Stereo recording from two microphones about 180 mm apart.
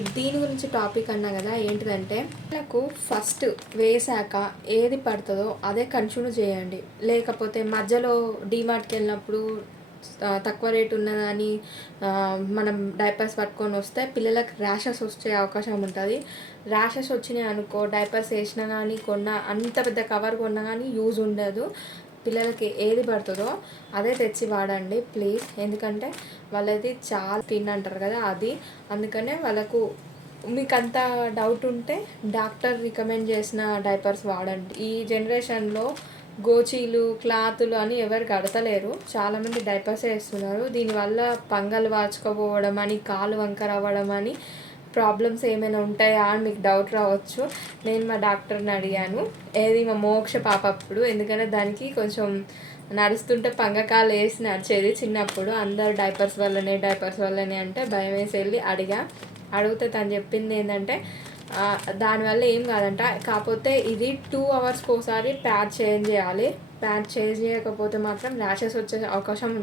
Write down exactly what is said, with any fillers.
దీని గురించి టాపిక్ అన్నా కదా ఏంటిదంటే నాకు ఫస్ట్ వేసాక ఏది పడుతుందో అదే కంటిన్యూ చేయండి. లేకపోతే మధ్యలో డీమార్ట్కి వెళ్ళినప్పుడు తక్కువ రేటు ఉన్నదని మనం డైపర్స్ పట్టుకొని వస్తే పిల్లలకు ర్యాషెస్ వచ్చే అవకాశం ఉంటుంది. ర్యాషెస్ వచ్చినాయి అనుకో డైపర్స్ వేసినా కానీ కొన్నా అంత పెద్ద కవర్ కొన్నా కానీ యూజ్ ఉండదు. పిల్లలకి ఏది పడుతుందో అదే తెచ్చి వాడండి ప్లీజ్. ఎందుకంటే వాళ్ళది చాలా స్కిన్ అంటారు కదా అది, అందుకనే వాళ్ళకు మీకు అంత డౌట్ ఉంటే డాక్టర్ రికమెండ్ చేసిన డైపర్స్ వాడండి. ఈ జనరేషన్లో గోచీలు క్లాతులు అని ఎవరు కడతలేరు, చాలామంది డైపర్సే వేస్తున్నారు. దీనివల్ల పంగలు వాచుకోపోవడం అని కాలు వంకర అవ్వడం అని ప్రాబ్లమ్స్ ఏమైనా ఉంటాయా అని మీకు డౌట్ రావచ్చు. నేను మా డాక్టర్ని అడిగాను, ఏది మా మోక్ష పాప అప్పుడు, ఎందుకంటే దానికి కొంచెం నడుస్తుంటే పంగకాలు వేసి నడిచేది చిన్నప్పుడు. అందరు డైపర్స్ వల్లనే డైపర్స్ వల్లనే అంటే భయం వేసి వెళ్ళి అడిగా. అడిగితే తను చెప్పింది ఏంటంటే దానివల్ల ఏం కాదంట, కాకపోతే ఇది టూ అవర్స్కి ఒకసారి ప్యాడ్ చేంజ్ చేయాలి. ప్యాడ్ చేంజ్ చేయకపోతే మాత్రం ర్యాషెస్ వచ్చే అవకాశం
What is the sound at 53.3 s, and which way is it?
A woman's voice, 25° left (ahead or behind).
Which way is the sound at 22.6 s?
25° left (ahead or behind).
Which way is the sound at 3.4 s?
25° left (ahead or behind).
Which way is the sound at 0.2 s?
20° left (ahead or behind).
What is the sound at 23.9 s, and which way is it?
A woman's voice, 20° left (ahead or behind).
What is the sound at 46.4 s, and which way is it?
A woman's voice, 20° left (ahead or behind).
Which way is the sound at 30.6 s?
20° left (ahead or behind).